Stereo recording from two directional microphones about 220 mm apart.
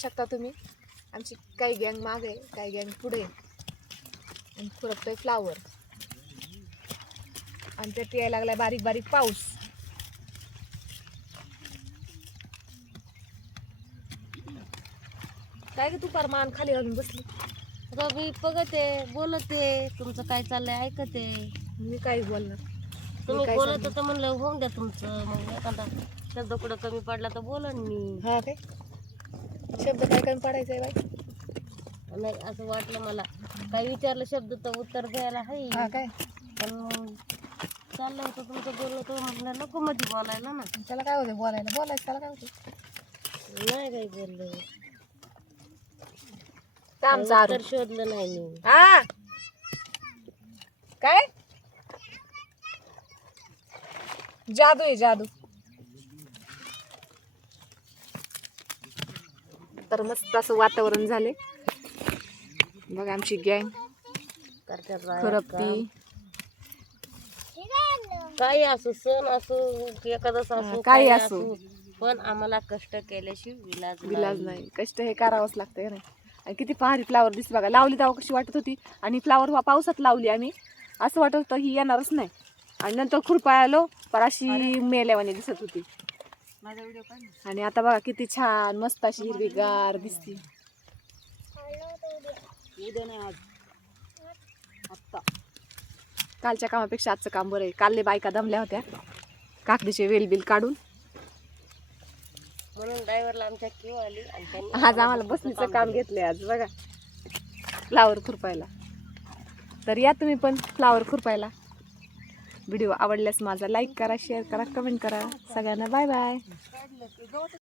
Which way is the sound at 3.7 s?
25° left (ahead or behind).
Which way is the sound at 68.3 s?
15° left (ahead or behind).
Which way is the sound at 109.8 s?
10° left (ahead or behind).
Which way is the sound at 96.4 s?
5° left (ahead or behind).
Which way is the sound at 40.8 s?
15° left (ahead or behind).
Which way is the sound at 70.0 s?
Centre (ahead or behind).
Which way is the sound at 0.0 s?
20° left (ahead or behind).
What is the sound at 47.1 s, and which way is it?
A woman's voice, 15° left (ahead or behind).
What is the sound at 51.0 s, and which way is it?
Speech, 15° left (ahead or behind).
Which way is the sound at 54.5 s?
20° left (ahead or behind).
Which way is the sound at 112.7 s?
5° left (ahead or behind).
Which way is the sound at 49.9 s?
25° left (ahead or behind).